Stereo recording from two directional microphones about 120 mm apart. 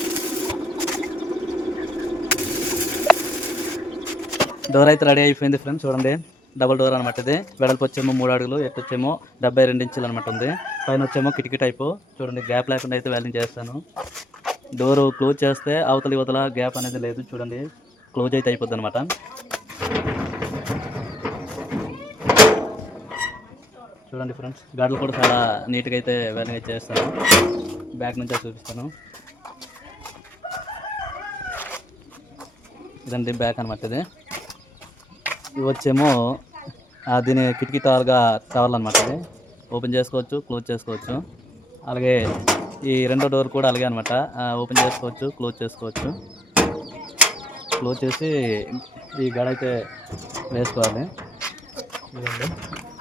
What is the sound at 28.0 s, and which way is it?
Speech, 15° left (ahead or behind).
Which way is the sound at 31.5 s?
20° left (ahead or behind).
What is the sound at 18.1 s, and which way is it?
Speech, 15° left (ahead or behind).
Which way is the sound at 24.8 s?
15° left (ahead or behind).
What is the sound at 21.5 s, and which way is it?
Cat, 5° right (ahead or behind).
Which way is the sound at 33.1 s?
25° left (ahead or behind).